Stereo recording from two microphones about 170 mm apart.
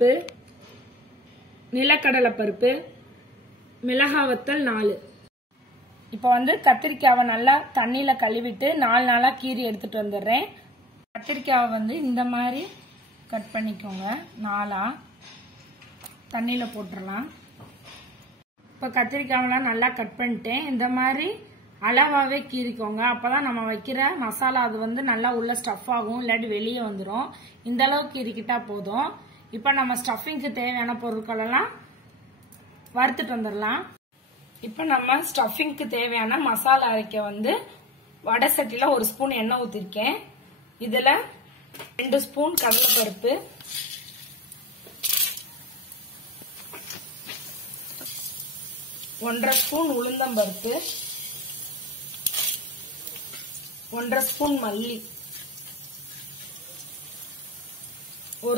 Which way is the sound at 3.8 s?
10° right (ahead or behind).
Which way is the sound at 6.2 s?
25° right (ahead or behind).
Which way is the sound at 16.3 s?
20° right (ahead or behind).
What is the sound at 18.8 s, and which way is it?
A woman's voice, 20° right (ahead or behind).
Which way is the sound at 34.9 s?
40° left (ahead or behind).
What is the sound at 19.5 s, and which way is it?
A woman's voice, 20° right (ahead or behind).